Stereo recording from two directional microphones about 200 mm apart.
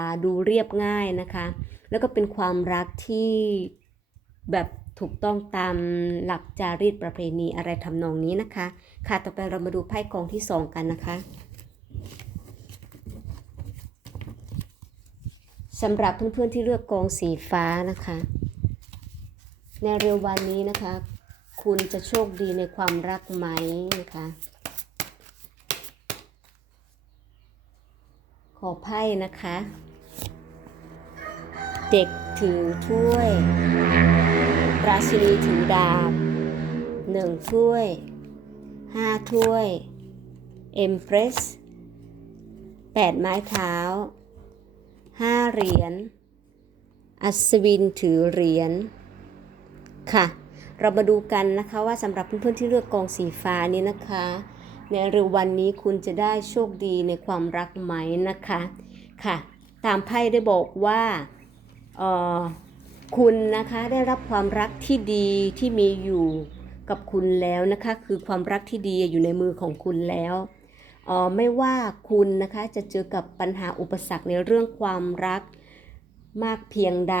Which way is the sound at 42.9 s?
20° right (ahead or behind).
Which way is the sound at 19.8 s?
30° right (ahead or behind).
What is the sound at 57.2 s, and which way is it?
A woman's voice, centre (ahead or behind).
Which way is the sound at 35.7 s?
20° right (ahead or behind).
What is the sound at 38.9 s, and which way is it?
A woman's voice, 15° right (ahead or behind).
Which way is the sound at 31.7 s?
25° right (ahead or behind).